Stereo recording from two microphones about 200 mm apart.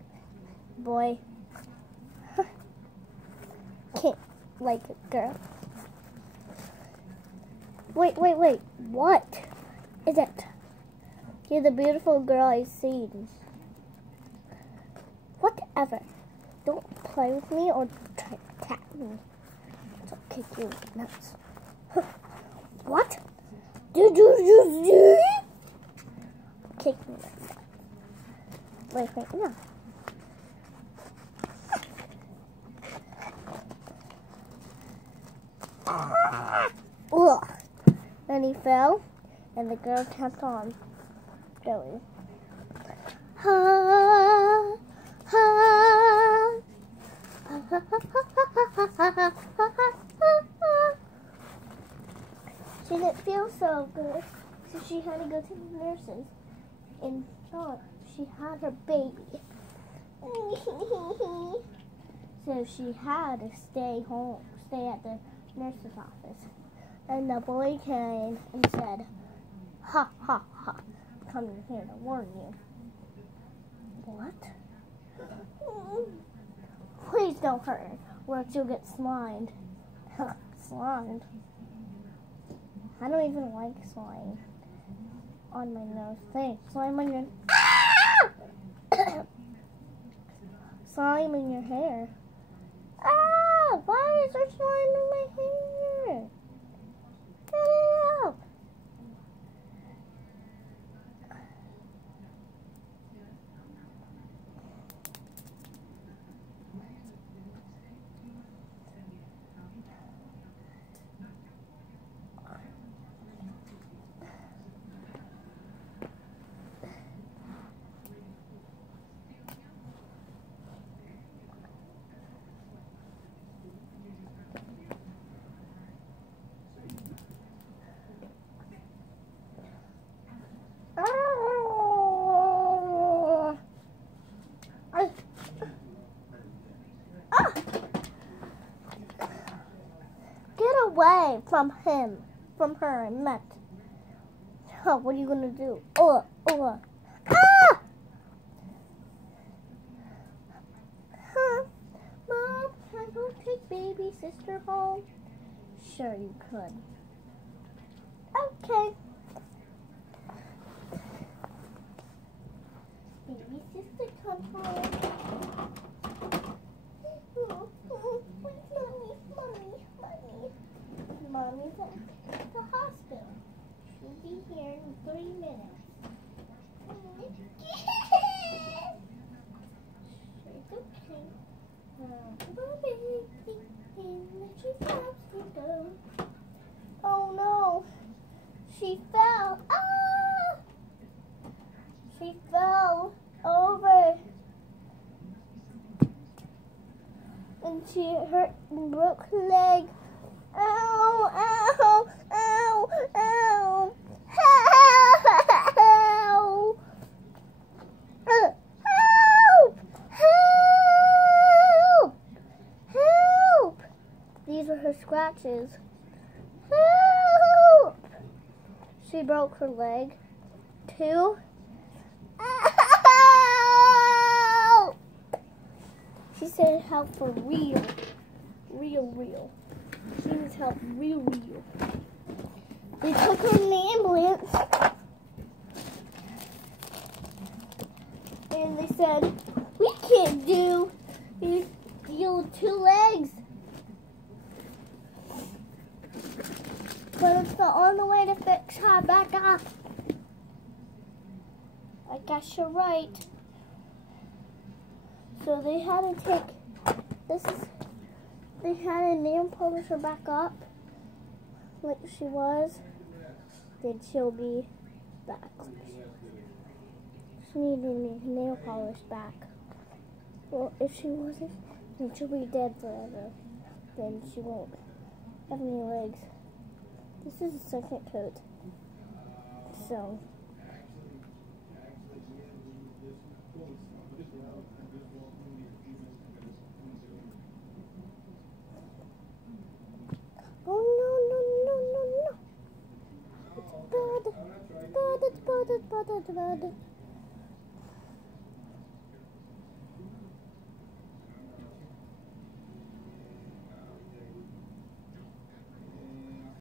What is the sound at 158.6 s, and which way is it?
A child's voice, 5° right (ahead or behind).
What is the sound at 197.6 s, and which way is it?
A child's voice, 15° left (ahead or behind).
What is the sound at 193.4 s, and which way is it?
Child singing, 20° left (ahead or behind).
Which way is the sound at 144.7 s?
10° right (ahead or behind).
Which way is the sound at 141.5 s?
5° right (ahead or behind).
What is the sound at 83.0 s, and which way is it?
A woman's voice, 5° right (ahead or behind).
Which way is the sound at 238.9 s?
30° left (ahead or behind).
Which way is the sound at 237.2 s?
25° left (ahead or behind).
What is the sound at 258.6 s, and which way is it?
A child's voice, 10° left (ahead or behind).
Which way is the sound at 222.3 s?
5° left (ahead or behind).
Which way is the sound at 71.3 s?
15° right (ahead or behind).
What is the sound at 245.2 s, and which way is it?
Vehicle, 35° left (ahead or behind).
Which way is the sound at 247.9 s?
40° left (ahead or behind).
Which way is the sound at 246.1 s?
55° left (ahead or behind).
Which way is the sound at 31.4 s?
10° right (ahead or behind).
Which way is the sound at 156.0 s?
10° right (ahead or behind).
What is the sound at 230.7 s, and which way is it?
A child's voice, 45° left (ahead or behind).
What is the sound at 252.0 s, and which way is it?
A child's voice, 25° left (ahead or behind).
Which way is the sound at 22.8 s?
10° right (ahead or behind).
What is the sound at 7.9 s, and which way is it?
A child's voice, 5° right (ahead or behind).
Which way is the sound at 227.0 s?
40° left (ahead or behind).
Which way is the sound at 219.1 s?
5° left (ahead or behind).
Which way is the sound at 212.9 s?
5° left (ahead or behind).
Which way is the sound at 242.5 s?
55° left (ahead or behind).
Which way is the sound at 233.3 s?
35° left (ahead or behind).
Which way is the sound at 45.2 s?
5° right (ahead or behind).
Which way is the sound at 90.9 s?
10° right (ahead or behind).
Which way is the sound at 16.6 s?
10° right (ahead or behind).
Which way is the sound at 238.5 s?
40° left (ahead or behind).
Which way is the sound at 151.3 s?
10° right (ahead or behind).